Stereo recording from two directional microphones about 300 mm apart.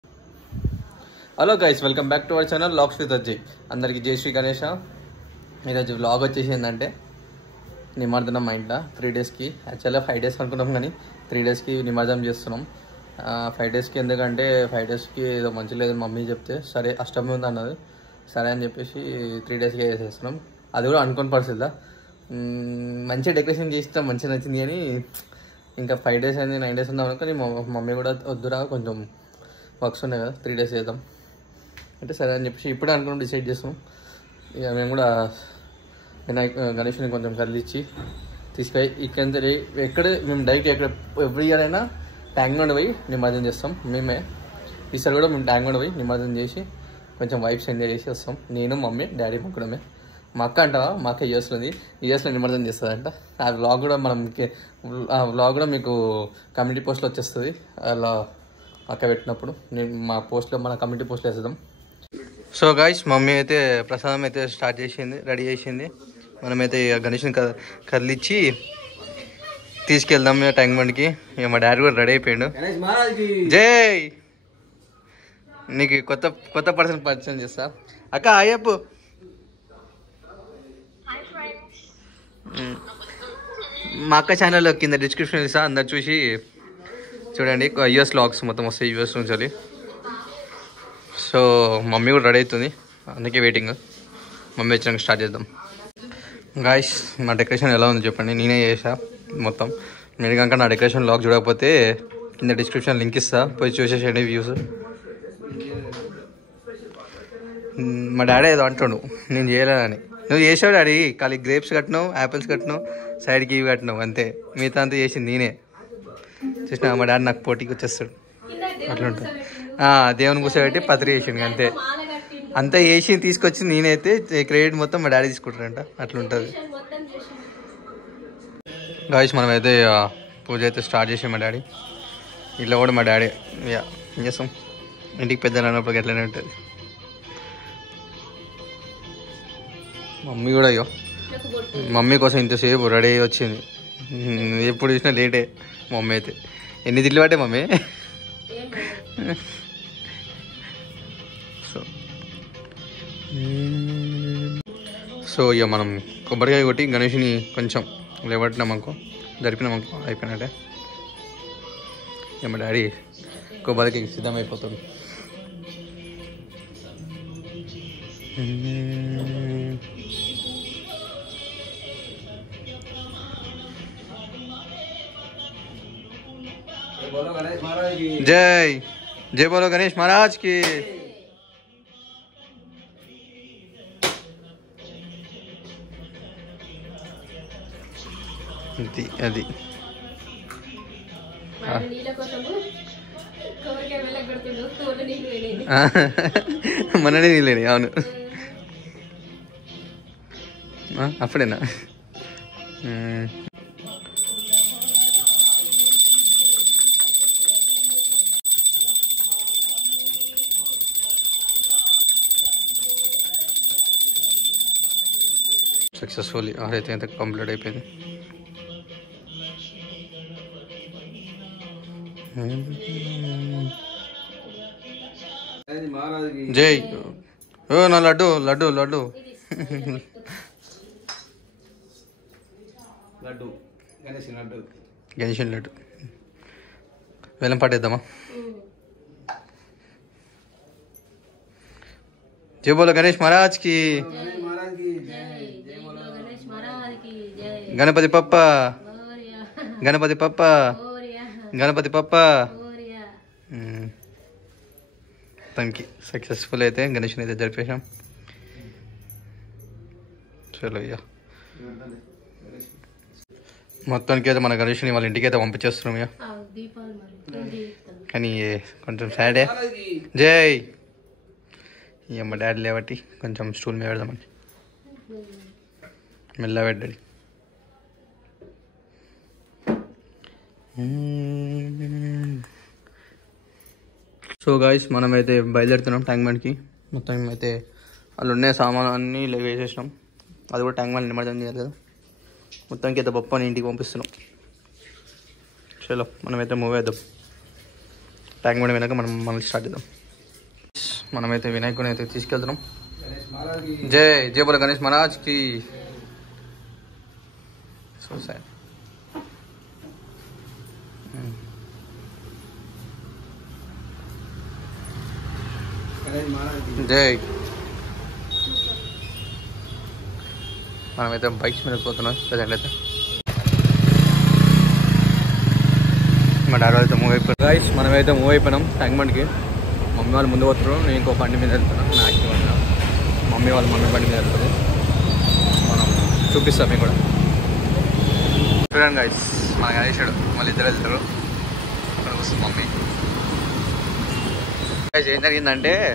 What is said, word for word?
Hello guys, welcome back to our channel vlogs with Ajay. అందరికీ జై శ్రీ గణేష. ఈరోజు వ్లాగ్ వచ్చేసి ఏంటంటే నిమజ్జనం మా ఇంట్లో త్రీ డేస్కి యాక్చువల్గా ఫైవ్ డేస్ అనుకున్నాం, కానీ త్రీ డేస్కి నిమజ్జనం చేస్తున్నాం. ఫైవ్ డేస్కి ఎందుకంటే ఫైవ్ డేస్కి ఏదో మంచి లేదు మమ్మీ చెప్తే, సరే అష్టమి ఉంది అన్నది, సరే అని చెప్పేసి త్రీ డేస్కి వేసేస్తున్నాం. అది కూడా అనుకోని పరిస్థితి, మంచిగా డెకరేషన్ చేసినా మంచిగా నచ్చింది, కానీ ఇంకా ఫైవ్ డేస్ అయింది నైన్ డేస్ ఉందాం అనుకో. మా మమ్మీ కూడా వద్దురా కొంచెం వర్క్స్ ఉన్నాయి కదా, త్రీ డేస్ చేద్దాం అంటే సరే అని చెప్పేసి ఇప్పుడే అనుకుని డిసైడ్ చేస్తాం. ఇక మేము కూడా వినాయక గణేష్ని కొంచెం కదిలిచ్చి తీసుకుపోయి ఇక్కడ ఎక్కడ మేము డైరెక్ట్ ఎక్కడ ఎవ్రీ ఇయర్ అయినా ట్యాంక్ పోయి నిమజ్జనం చేస్తాం మేమే. ఈసారి కూడా మేము ట్యాంక్ పోయి నిమజ్జనం చేసి కొంచెం వైబ్స్ ఎంజాయ్ చేసి వస్తాం. నేను మమ్మీ డాడీ ముక్కడమే. మా అక్క అంటావా, మా అక్క యూఎస్లోది, యూఎస్లో నిమజ్జనం చేస్తుందంట. ఆ వ్లాగ్ కూడా మనం ఆ వ్లాగ్ కూడా మీకు కమ్యూనిటీ పోస్ట్లో వచ్చేస్తుంది. అలా అక్క పెట్టినప్పుడు నేను మా పోస్ట్లో మన కమ్యూనిటీ పోస్ట్లో వేసేద్దాం. సో గాయ్స్, మమ్మీ అయితే ప్రసాదం అయితే స్టార్ట్ చేసింది, రెడీ చేసింది. మనమైతే గణేష్ని కదిలిచ్చి తీసుకెళ్దాం ట్యాంక్ బండ్కి. ఇక మా డాడీ కూడా రెడీ అయిపోయాడు. జై, నీకు కొత్త కొత్త పర్సన్ పరిచయం చేస్తా. అక్క అయ్యప్పు, మా అక్క ఛానల్లో కింద డిస్క్రిప్షన్ ఇస్తా, అందరు చూసి చూడండి. యూఎస్ వ్లాగ్స్ మొత్తం వస్తాయి యూఎస్ నుంచి. సో మమ్మీ కూడా రెడీ అవుతుంది, అందుకే వెయిటింగ్. మమ్మీ వచ్చినాక స్టార్ట్ చేద్దాం. గాయ్స్, నా డెకరేషన్ ఎలా ఉందో చెప్పండి. నేనే చేసా మొత్తం. మీరు కనుక నా డెకరేషన్ వ్లాగ్ చూడకపోతే కింద డిస్క్రిప్షన్ లింక్ ఇస్తా, పోయి చూసేసేయండి వ్యూస్. మా డాడీ ఏదో అంటాడు నేను చేయలేదని. నువ్వు చేసావు డాడీ, ఖాళీ గ్రేప్స్ కట్టినావు, యాపిల్స్ కట్టినావు, సైడ్కి ఇవి కట్టినావు, అంతే. మిగతా అంతా చేసింది నేనే. చూసినా మా డాడీ నాకు పోటీకి వచ్చేస్తాడు, అట్లా ఉంటుంది. దేవుని కూర్చోబెట్టి పత్రి చేసిండు, అంతే. అంతా వేసి తీసుకొచ్చి నేనైతే క్రెడిట్ మొత్తం మా డాడీ తీసుకుంటారంట, అట్లుంటుంది. గాయ్స్, మనమైతే పూజ అయితే స్టార్ట్ చేసాం. మా డాడీ ఇట్లా కూడా మా డాడీ యా ఏం చేస్తాం, ఇంటికి పెద్దలు అన్నప్పుడు ఎట్లనే ఉంటుంది. మమ్మీ కూడా అయ్యో మమ్మీ కోసం ఇంతసేపు రెడీ అయ్యి వచ్చింది. ఎప్పుడు చూసినా లేటే మమ్మీ అయితే. ఎన్ని తిట్లు పట్టే మమ్మీ. సో సో ఇక మనం కొబ్బరికాయ కొట్టి గణేష్ని కొంచెం లేవట్టినామనుకో, జరిపినామనుకో, అయిపోయినట్టే. ఇక మా డాడీ కొబ్బరికాయకి సిద్ధమైపోతుంది. జై జై బోలో గణేష్ మహారాజ్ కి. అది మననే నీళ్ళని. అవును, అప్పుడేనా? సక్సెస్ఫుల్లీ ఆరైతే ఎంత కంప్లీట్ అయిపోయింది. జై ఓ నా లడ్డు లడ్డు లడ్డు లడ్డు గణేష్ లడ్డు గణేష్ లడ్డు వేలం పాటేద్దామా? జై బోలో గణేష్ మహారాజ్ కి, గణపతి పప్ప గణపతి పప్ప గణపతి పప్ప. తనకి సక్సెస్ఫుల్ అయితే గణేష్ని అయితే జరిపేసాం. చలో ఇక మొత్తానికి అయితే మన గణేష్ని వాళ్ళ ఇంటికి అయితే పంపించేస్తున్నాం ఇక. కానీ కొంచెం సాడే. జై ఇక మా డాడీ లేబట్టి కొంచెం స్టూల్ మీద పెడదామని మెల్ల పెట్టాడు. సో గాయస్ మనమైతే బయలుదేరుతున్నాం ట్యాంక్ బండ్కి. మొత్తం అయితే వాళ్ళు ఉన్న సామాన్లు అన్నీ వేసేసినాం. అది కూడా ట్యాంక్ బండ్ నిమజ్జనం చేయాలి కదా. మొత్తానికి అయితే పప్పని ఇంటికి పంపిస్తున్నాం. చలో మనమైతే మూవ్ అవుదాం. ట్యాంక్ బండ్ వినాక మనం మళ్ళీ స్టార్ట్ చేద్దాం. మనమైతే వినాయకుని అయితే తీసుకెళ్తున్నాం. జై జై బోలో గణేష్ మహారాజ్కి. సో సార్ జై. మనమైతే బైక్స్ మీద పోతున్నాం ప్రజెంట్ అయితే. మా డాడీ అయితే మూవ్ అయిపోయాం గైస్. మనమైతే మూవ్ అయిపోయినాం ట్యాంక్ బండ్కి. మమ్మీ వాళ్ళు ముందు పోతున్నారు, నేను ఇంకో బండి మీద వెళ్తున్నాను. నా యాక్టివ్ అన్నా మమ్మీ వాళ్ళు మమ్మీ బండి మీద వెళ్తారు. మనం చూపిస్తాం మీకు కూడా. చూడండి గైస్, మన గణేశాడు మళ్ళీ ఇద్దరు వెళ్తారు. అక్కడ వస్తుంది మమ్మీ. ఏం జరిగిందంటే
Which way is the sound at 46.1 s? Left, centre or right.
Centre.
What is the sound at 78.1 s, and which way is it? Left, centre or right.
A man's voice, centre.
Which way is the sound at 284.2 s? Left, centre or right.
Centre.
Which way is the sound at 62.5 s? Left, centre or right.
Centre.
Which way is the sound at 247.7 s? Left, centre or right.
Centre.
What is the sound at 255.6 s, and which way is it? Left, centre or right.
Speech, centre.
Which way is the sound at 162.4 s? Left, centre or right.
Centre.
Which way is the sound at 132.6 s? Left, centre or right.
Centre.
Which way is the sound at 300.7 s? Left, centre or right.
Centre.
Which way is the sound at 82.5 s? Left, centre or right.
Centre.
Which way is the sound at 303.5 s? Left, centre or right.
Centre.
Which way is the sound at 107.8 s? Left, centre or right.
Centre.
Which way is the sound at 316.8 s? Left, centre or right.
Centre.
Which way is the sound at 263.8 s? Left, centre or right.
Centre.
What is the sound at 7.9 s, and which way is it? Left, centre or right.
Speech, centre.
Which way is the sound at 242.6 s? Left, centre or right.
Centre.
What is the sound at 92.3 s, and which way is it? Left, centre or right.
A man's voice, centre.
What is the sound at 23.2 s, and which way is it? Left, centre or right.
Speech, centre.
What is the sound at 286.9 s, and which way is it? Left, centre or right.
Speech, centre.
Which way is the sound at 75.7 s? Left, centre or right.
Centre.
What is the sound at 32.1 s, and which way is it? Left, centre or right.
Speech, centre.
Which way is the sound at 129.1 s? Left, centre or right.
Centre.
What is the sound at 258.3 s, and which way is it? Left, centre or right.
Music, centre.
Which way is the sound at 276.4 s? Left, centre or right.
Centre.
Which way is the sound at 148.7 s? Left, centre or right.
Centre.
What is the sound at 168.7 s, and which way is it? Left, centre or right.
A man's voice, centre.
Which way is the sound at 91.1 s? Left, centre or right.
Centre.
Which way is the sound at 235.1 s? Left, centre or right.
Centre.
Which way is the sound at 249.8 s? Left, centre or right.
Centre.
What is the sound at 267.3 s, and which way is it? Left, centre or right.
Speech, centre.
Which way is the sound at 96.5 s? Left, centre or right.
Centre.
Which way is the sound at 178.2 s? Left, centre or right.
Centre.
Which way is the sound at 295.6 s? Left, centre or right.
Centre.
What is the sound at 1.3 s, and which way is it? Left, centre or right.
Speech, centre.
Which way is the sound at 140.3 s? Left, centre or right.
Centre.